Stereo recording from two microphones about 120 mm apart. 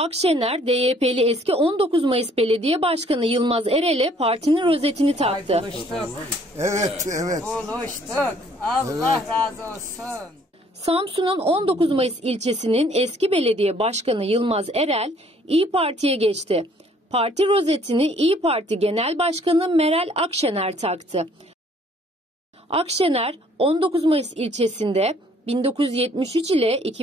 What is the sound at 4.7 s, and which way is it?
Speech, 60° right (ahead or behind).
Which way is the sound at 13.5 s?
60° right (ahead or behind).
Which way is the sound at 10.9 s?
55° right (ahead or behind).